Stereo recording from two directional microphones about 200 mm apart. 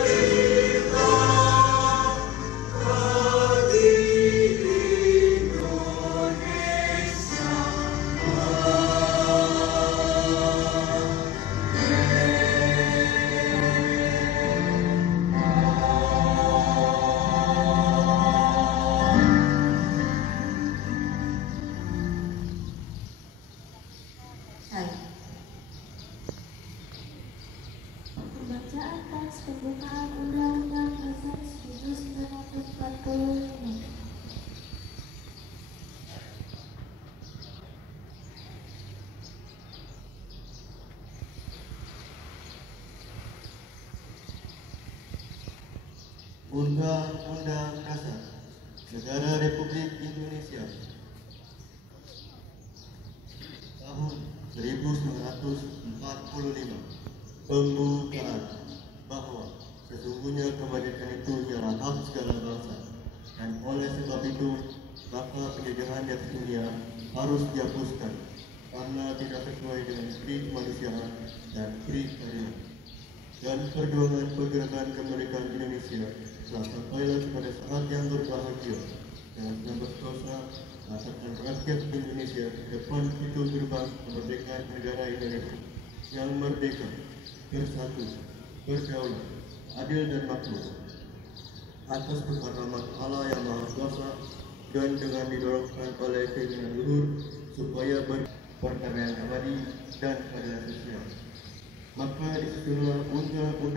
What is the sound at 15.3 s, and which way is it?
Music, 40° right (ahead or behind).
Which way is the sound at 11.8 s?
25° right (ahead or behind).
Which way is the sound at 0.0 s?
25° right (ahead or behind).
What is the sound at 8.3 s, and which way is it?
Choir, 15° right (ahead or behind).